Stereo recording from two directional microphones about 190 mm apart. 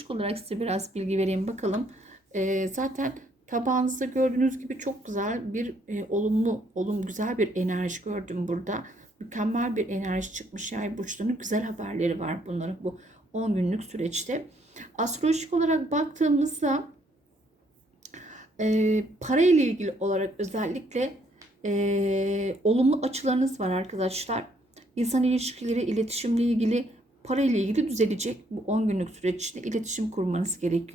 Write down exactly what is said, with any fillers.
olarak size biraz bilgi vereyim bakalım. E, zaten tabağınızda gördüğünüz gibi çok güzel bir e, olumlu, olum güzel bir enerji gördüm burada. Mükemmel bir enerji çıkmış yay burçlarının, güzel haberleri var bunların bu on günlük süreçte. Astrolojik olarak baktığımızda e, para ile ilgili olarak özellikle e, olumlu açılarınız var arkadaşlar. İnsan ilişkileri, iletişimle ilgili, para ile ilgili düzelecek. Bu on günlük süreçte iletişim kurmanız gerekiyor.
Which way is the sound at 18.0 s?
40° right (ahead or behind).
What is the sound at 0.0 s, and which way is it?
A woman's voice, 30° right (ahead or behind).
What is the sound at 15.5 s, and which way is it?
Speech, 40° right (ahead or behind).